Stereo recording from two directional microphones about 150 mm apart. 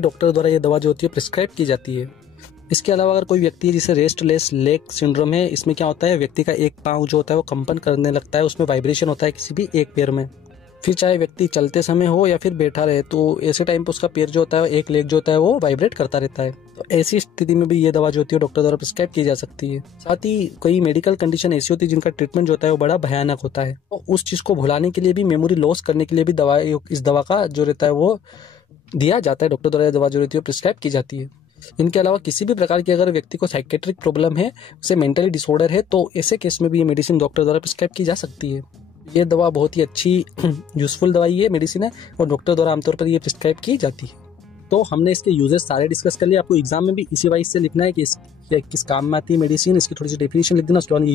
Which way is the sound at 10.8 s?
35° left (ahead or behind).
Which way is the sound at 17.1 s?
50° left (ahead or behind).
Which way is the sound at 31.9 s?
40° left (ahead or behind).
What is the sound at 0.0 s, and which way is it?
Speech, 40° left (ahead or behind).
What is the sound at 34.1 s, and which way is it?
Speech, 35° left (ahead or behind).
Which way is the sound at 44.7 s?
40° left (ahead or behind).